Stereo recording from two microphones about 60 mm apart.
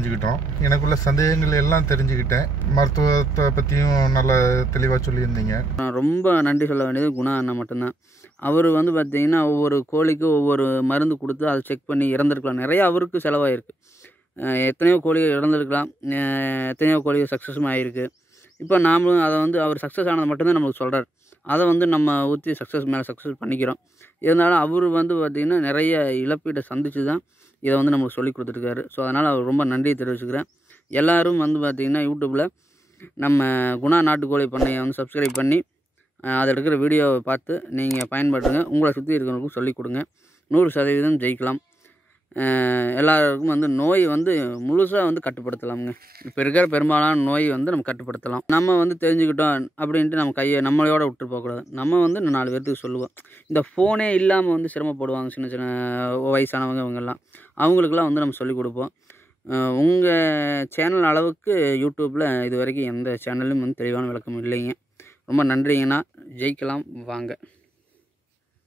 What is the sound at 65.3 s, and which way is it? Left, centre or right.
Speech, left.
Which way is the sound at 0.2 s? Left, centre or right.
Left.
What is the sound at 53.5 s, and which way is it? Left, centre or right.
Speech, centre.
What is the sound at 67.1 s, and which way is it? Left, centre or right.
Speech, centre.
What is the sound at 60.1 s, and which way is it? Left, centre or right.
Speech, left.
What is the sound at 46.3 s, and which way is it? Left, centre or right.
Speech, left.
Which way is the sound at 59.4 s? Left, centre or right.
Left.